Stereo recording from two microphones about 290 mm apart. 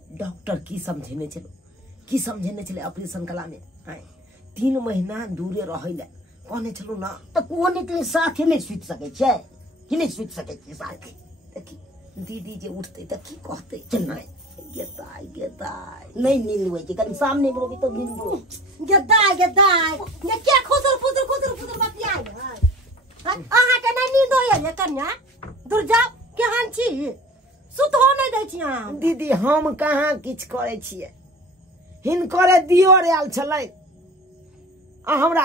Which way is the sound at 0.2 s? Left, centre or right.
Centre.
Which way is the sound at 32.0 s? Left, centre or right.
Centre.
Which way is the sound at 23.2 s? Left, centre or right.
Centre.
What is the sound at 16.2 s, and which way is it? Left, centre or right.
A woman's voice, centre.